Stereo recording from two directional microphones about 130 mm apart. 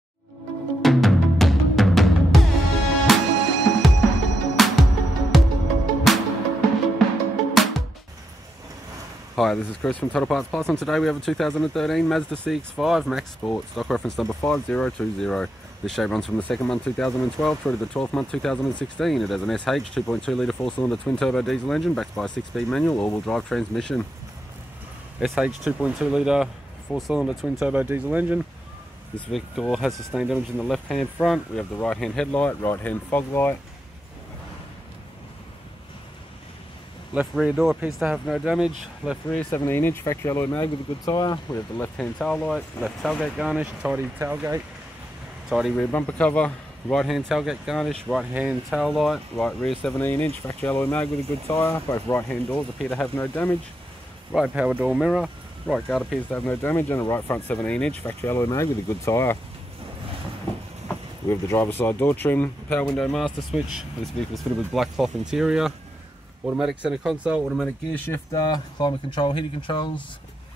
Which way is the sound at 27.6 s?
10° right (ahead or behind).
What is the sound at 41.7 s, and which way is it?
Speech, 15° left (ahead or behind).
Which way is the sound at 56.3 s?
15° left (ahead or behind).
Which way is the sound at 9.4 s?
5° left (ahead or behind).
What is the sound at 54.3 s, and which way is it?
Speech, 5° right (ahead or behind).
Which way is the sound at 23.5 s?
5° left (ahead or behind).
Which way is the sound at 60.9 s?
20° left (ahead or behind).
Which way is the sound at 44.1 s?
20° right (ahead or behind).